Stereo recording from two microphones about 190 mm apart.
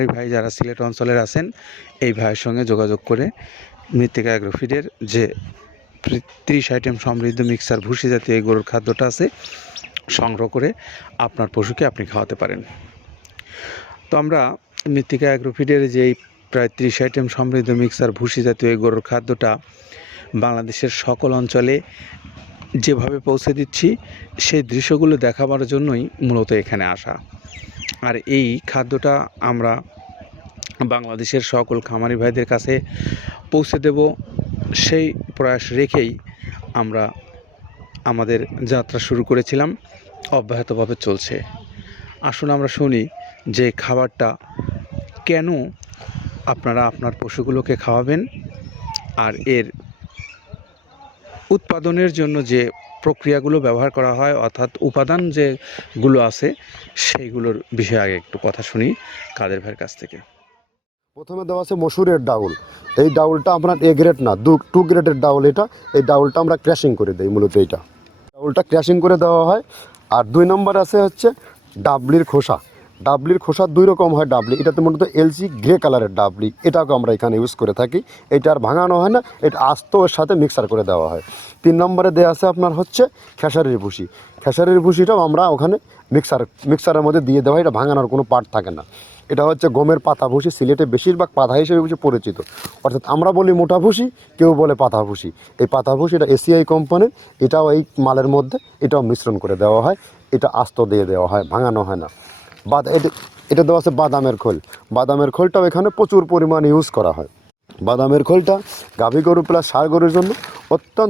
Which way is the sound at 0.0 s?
65° left (ahead or behind).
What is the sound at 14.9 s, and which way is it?
Speech, 70° left (ahead or behind).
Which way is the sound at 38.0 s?
70° left (ahead or behind).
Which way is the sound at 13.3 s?
70° left (ahead or behind).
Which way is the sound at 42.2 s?
75° left (ahead or behind).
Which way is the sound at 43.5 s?
65° left (ahead or behind).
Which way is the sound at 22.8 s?
70° left (ahead or behind).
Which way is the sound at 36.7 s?
90° left.